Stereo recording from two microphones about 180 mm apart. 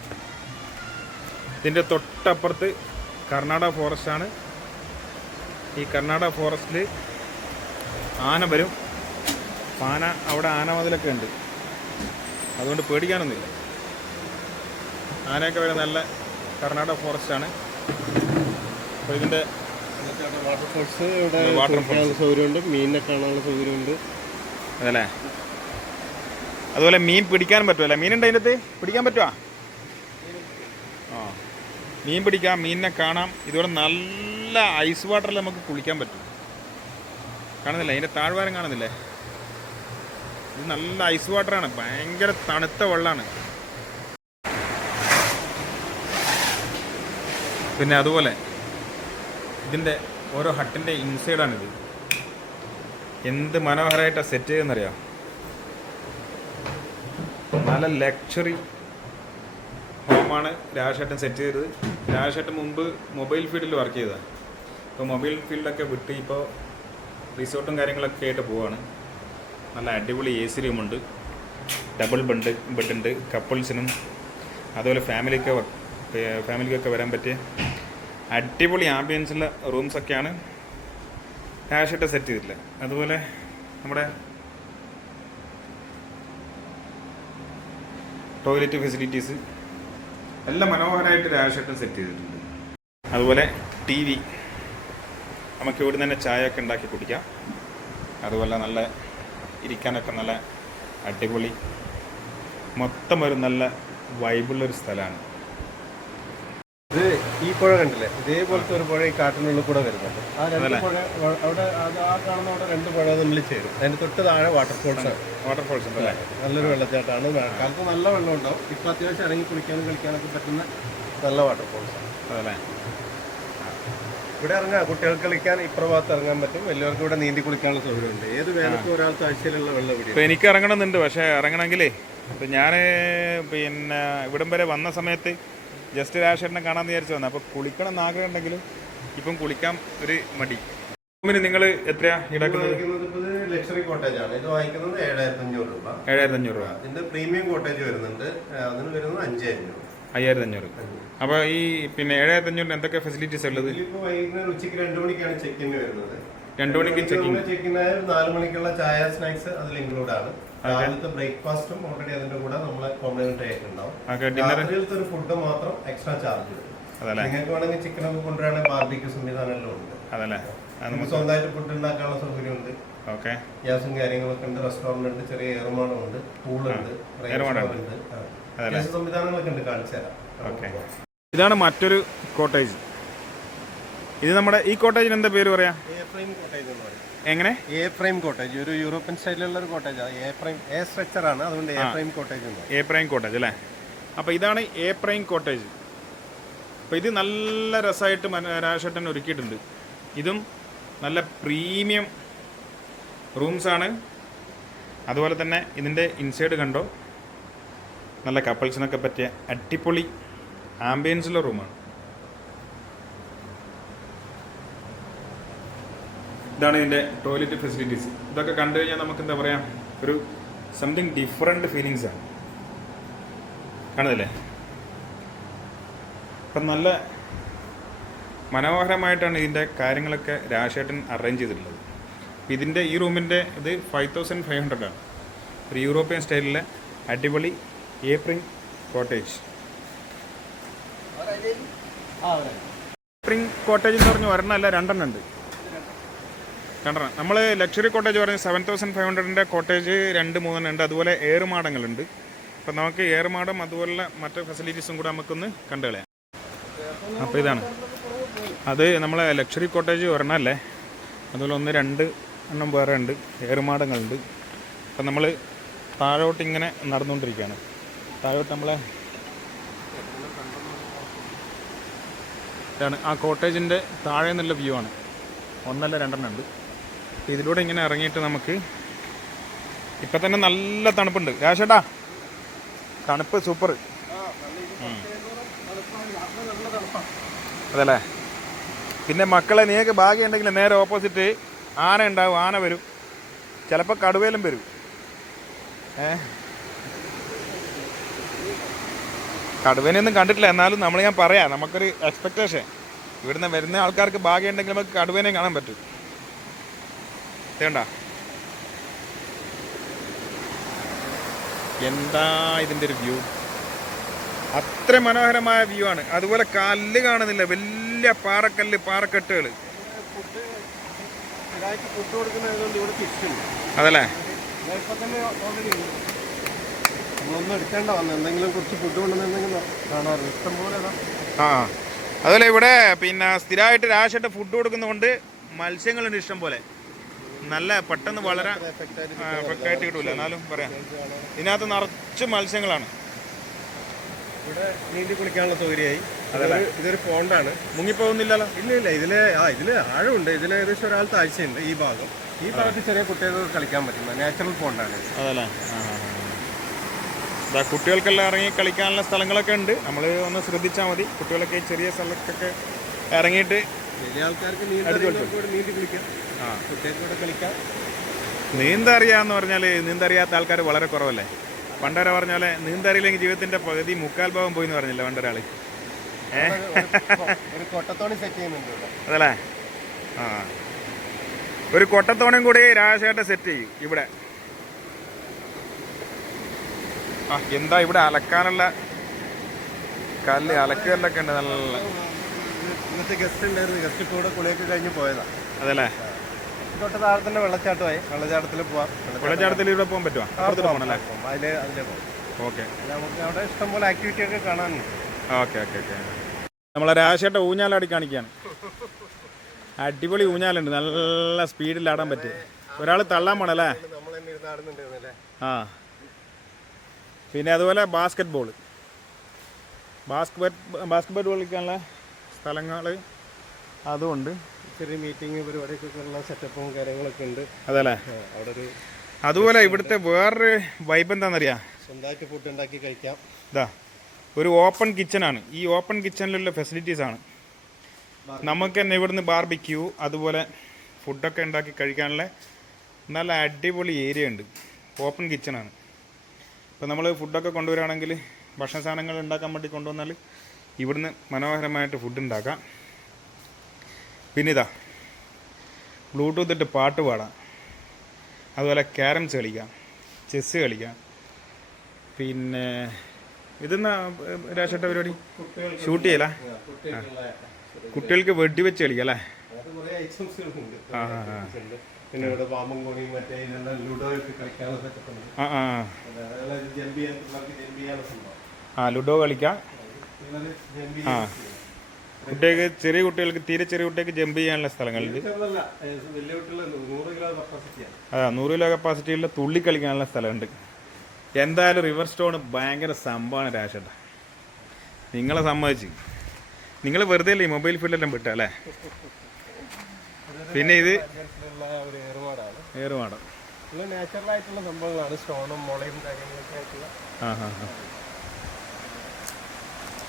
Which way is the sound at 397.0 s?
5° left (ahead or behind).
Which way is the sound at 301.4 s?
10° right (ahead or behind).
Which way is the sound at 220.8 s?
25° left (ahead or behind).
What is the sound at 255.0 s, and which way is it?
Speech, centre (ahead or behind).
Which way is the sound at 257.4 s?
Centre (ahead or behind).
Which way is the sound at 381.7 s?
10° left (ahead or behind).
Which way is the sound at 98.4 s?
Centre (ahead or behind).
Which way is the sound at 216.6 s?
10° left (ahead or behind).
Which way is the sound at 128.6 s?
80° left.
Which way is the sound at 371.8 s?
10° left (ahead or behind).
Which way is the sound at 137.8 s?
20° left (ahead or behind).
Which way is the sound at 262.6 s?
20° left (ahead or behind).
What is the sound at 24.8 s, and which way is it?
Speech, 5° left (ahead or behind).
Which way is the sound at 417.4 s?
Centre (ahead or behind).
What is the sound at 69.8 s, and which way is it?
Speech, centre (ahead or behind).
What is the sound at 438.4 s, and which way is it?
Speech, centre (ahead or behind).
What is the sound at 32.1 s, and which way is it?
Speech, 5° left (ahead or behind).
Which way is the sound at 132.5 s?
15° right (ahead or behind).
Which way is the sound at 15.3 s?
Centre (ahead or behind).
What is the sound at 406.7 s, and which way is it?
Speech, centre (ahead or behind).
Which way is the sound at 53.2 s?
Centre (ahead or behind).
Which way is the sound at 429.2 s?
5° left (ahead or behind).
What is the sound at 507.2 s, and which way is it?
Speech, 15° left (ahead or behind).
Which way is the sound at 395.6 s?
5° left (ahead or behind).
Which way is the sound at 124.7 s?
5° right (ahead or behind).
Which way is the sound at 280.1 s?
5° left (ahead or behind).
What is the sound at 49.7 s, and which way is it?
Speech, centre (ahead or behind).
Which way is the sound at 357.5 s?
5° left (ahead or behind).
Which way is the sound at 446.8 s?
5° left (ahead or behind).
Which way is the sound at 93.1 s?
10° left (ahead or behind).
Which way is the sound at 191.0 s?
10° right (ahead or behind).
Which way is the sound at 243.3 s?
5° left (ahead or behind).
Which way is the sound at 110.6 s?
5° left (ahead or behind).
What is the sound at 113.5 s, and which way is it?
Speech, 55° left (ahead or behind).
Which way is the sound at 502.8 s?
10° left (ahead or behind).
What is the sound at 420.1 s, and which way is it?
Speech, centre (ahead or behind).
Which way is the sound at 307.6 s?
5° left (ahead or behind).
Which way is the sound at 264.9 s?
Centre (ahead or behind).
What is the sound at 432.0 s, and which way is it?
Speech, 45° left (ahead or behind).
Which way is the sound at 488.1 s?
Centre (ahead or behind).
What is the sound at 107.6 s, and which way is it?
Speech, centre (ahead or behind).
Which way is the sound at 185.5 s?
10° left (ahead or behind).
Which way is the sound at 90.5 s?
20° right (ahead or behind).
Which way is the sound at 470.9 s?
Centre (ahead or behind).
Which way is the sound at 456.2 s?
5° left (ahead or behind).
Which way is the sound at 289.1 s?
10° left (ahead or behind).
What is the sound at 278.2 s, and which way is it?
Speech, 10° left (ahead or behind).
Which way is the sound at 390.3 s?
10° left (ahead or behind).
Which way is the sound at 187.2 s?
5° left (ahead or behind).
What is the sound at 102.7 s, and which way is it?
Speech, centre (ahead or behind).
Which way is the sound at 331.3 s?
Centre (ahead or behind).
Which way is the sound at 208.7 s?
Centre (ahead or behind).